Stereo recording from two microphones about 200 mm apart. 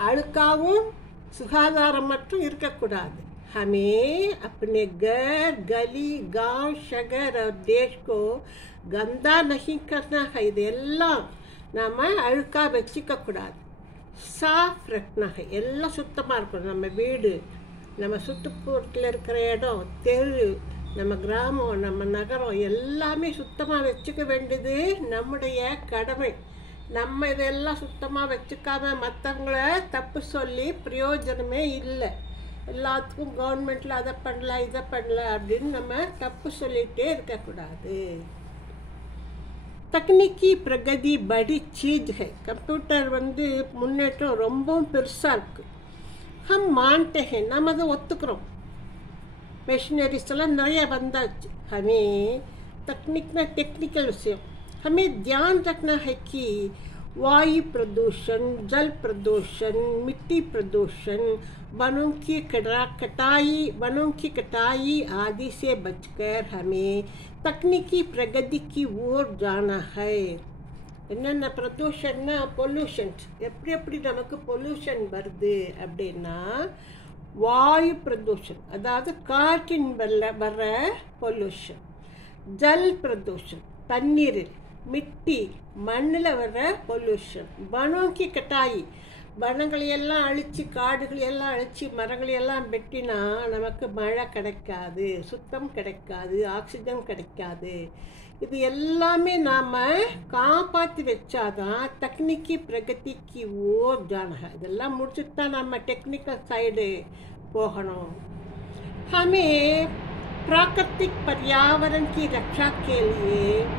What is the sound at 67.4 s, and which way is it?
A woman's voice, 25° left (ahead or behind).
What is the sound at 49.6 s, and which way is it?
A woman's voice, 30° left (ahead or behind).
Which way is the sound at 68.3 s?
30° left (ahead or behind).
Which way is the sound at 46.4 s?
30° left (ahead or behind).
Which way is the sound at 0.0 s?
35° left (ahead or behind).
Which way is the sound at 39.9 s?
25° left (ahead or behind).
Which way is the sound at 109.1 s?
30° left (ahead or behind).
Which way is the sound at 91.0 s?
30° left (ahead or behind).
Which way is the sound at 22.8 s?
35° left (ahead or behind).